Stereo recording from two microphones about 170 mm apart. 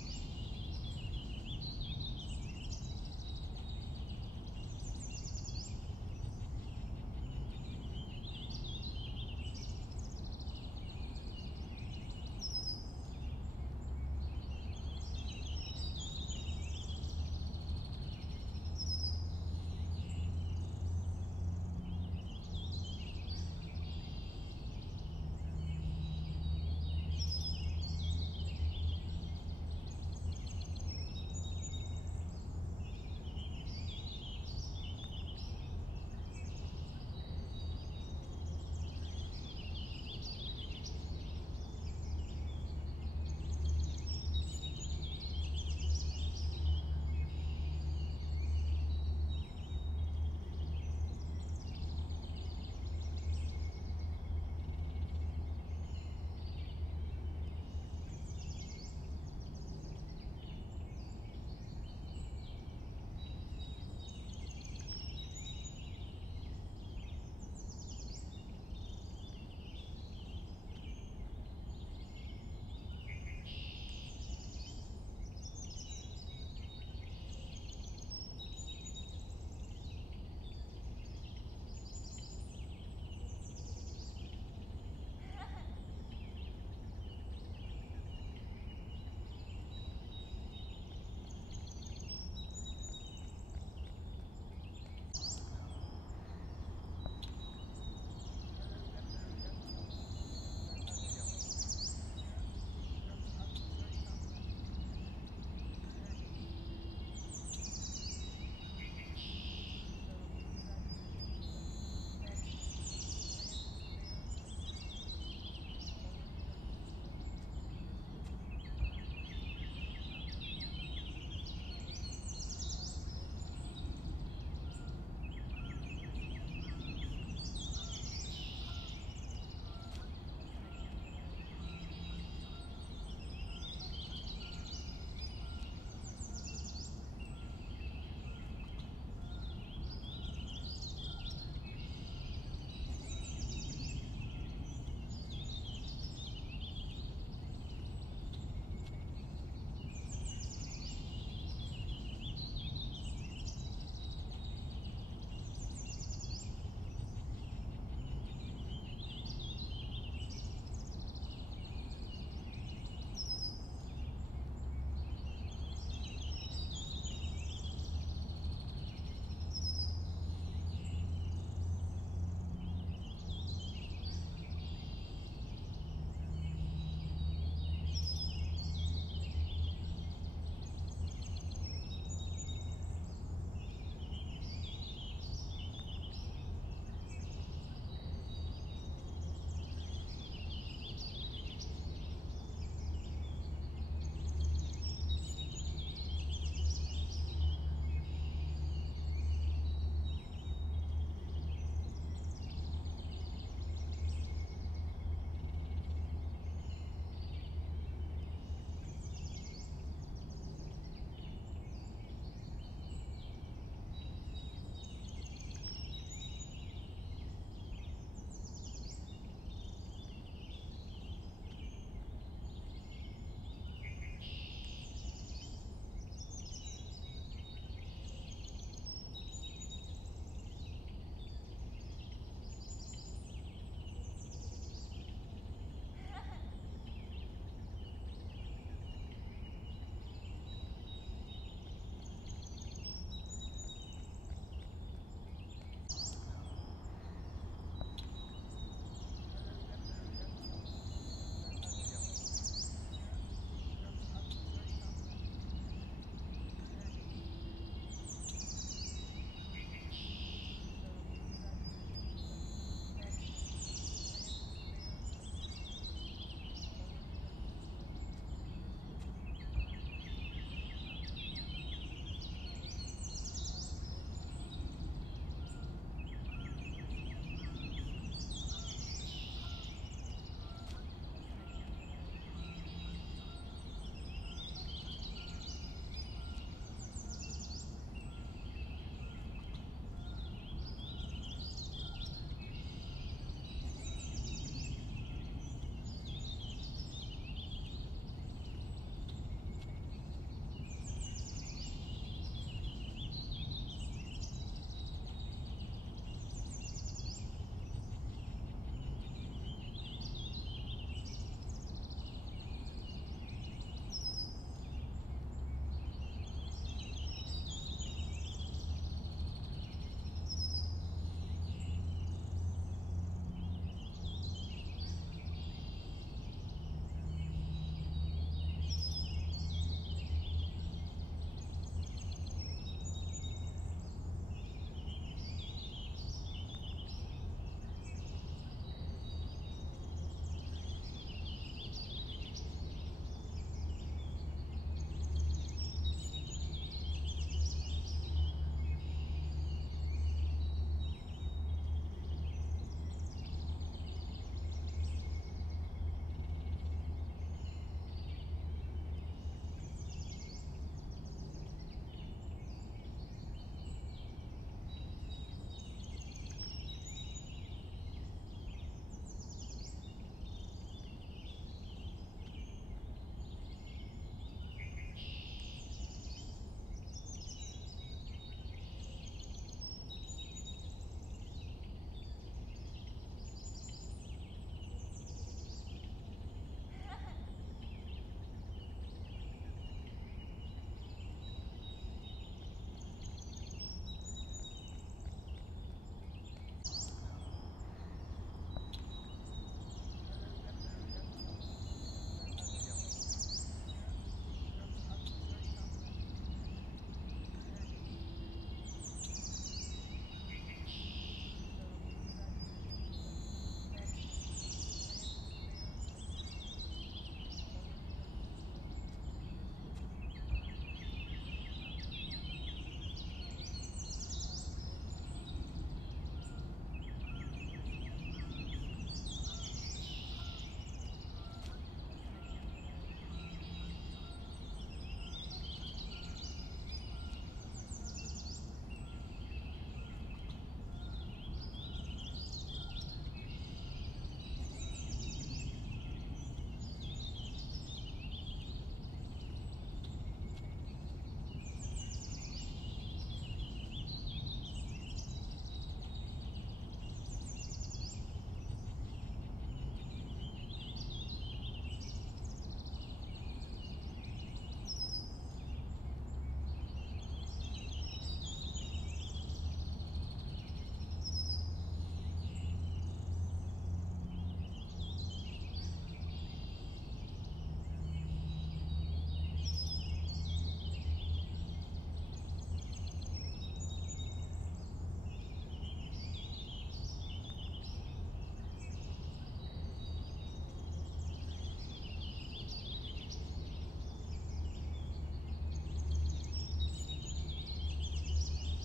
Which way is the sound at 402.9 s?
25° right (ahead or behind).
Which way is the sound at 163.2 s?
45° left (ahead or behind).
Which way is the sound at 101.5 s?
25° right (ahead or behind).